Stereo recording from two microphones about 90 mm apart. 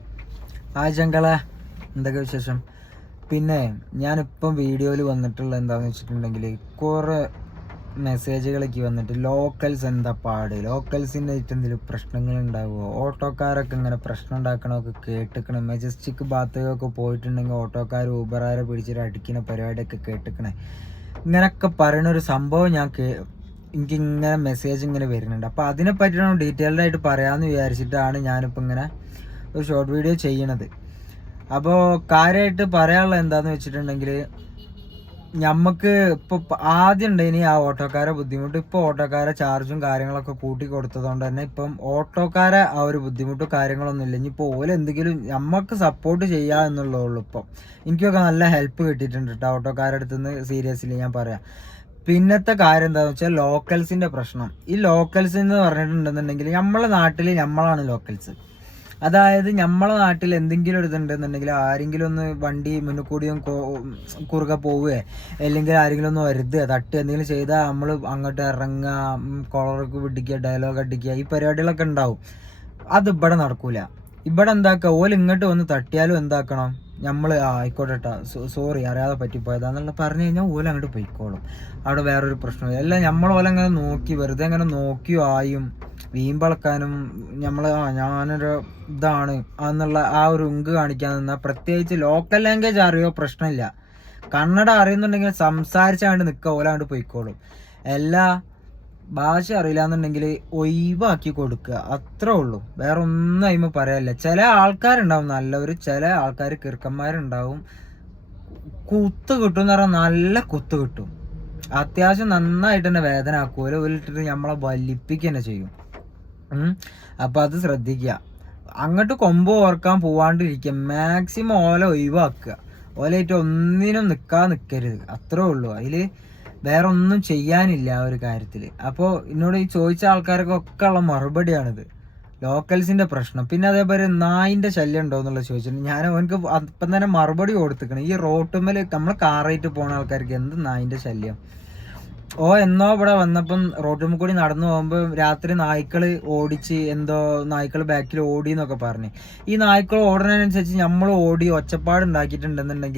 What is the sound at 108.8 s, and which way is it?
Speech, 25° right (ahead or behind).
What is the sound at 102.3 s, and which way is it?
Speech, 30° right (ahead or behind).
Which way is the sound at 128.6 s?
25° right (ahead or behind).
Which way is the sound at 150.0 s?
30° right (ahead or behind).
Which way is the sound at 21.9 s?
30° right (ahead or behind).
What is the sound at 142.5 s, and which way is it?
Speech, 25° right (ahead or behind).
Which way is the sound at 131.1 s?
25° right (ahead or behind).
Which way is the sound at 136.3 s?
25° right (ahead or behind).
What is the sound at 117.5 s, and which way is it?
Speech, 30° right (ahead or behind).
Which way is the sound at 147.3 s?
30° right (ahead or behind).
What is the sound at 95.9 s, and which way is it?
Speech, 30° right (ahead or behind).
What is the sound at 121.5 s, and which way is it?
Speech, 25° right (ahead or behind).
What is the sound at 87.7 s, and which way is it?
Speech, 30° right (ahead or behind).